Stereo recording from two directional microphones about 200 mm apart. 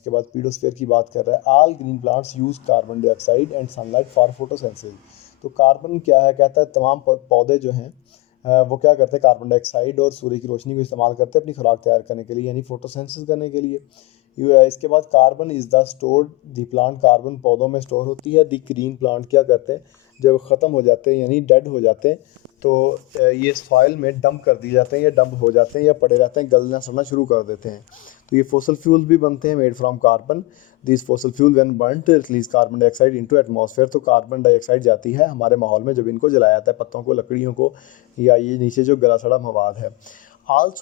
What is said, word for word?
के बाद पीडोस्फीयर की बात कर रहा है, all green plants use carbon dioxide and sunlight for photosynthesis. तो कार्बन क्या है, कहता है तमाम पौधे जो हैं वो क्या करते हैं, कार्बन डाइऑक्साइड और सूर्य की रोशनी को इस्तेमाल करते हैं अपनी खुराक तैयार करने के लिए, यानी फोटोसिंथेसिस करने के लिए। इसके बाद carbon is the stored the plant, carbon पौधों में स्टोर होती है। दी ग्रीन प्लांट क्या करते हैं, जब ख़त्म हो जाते हैं यानी डेड हो जाते हैं तो ये सॉइल में डंप कर दिए जाते हैं, या डंप हो जाते हैं या पड़े रहते हैं, गलना सड़ना शुरू कर देते हैं। तो ये फॉसल फ्यूल भी बनते हैं made from carbon. This fossil fuel when burned release carbon dioxide into atmosphere. तो कार्बन डाइऑक्साइड जाती है हमारे माहौल में जब इनको जलाया जाता है, पत्तों को, लकड़ियों को, या ये नीचे जो गला सड़ा मवाद है। आल्सो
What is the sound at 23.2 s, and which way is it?
A man's voice, 55° left (ahead or behind).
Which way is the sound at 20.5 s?
35° left (ahead or behind).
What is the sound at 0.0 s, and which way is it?
Speech, 35° left (ahead or behind).